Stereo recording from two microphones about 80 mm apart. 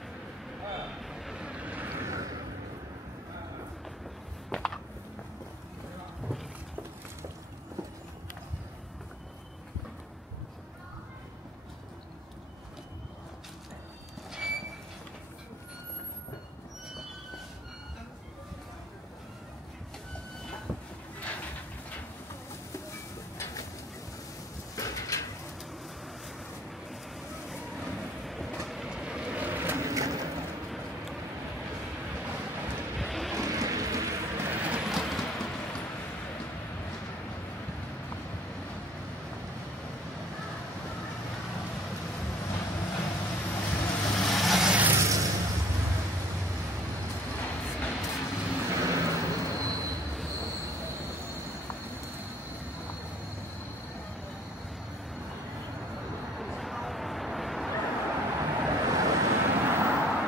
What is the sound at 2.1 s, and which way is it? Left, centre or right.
Vehicle, right.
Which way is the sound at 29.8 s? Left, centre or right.
Right.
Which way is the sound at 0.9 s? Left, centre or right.
Centre.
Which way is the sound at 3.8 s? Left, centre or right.
Centre.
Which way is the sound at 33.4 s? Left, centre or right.
Right.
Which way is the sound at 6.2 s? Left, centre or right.
Centre.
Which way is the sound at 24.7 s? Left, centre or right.
Left.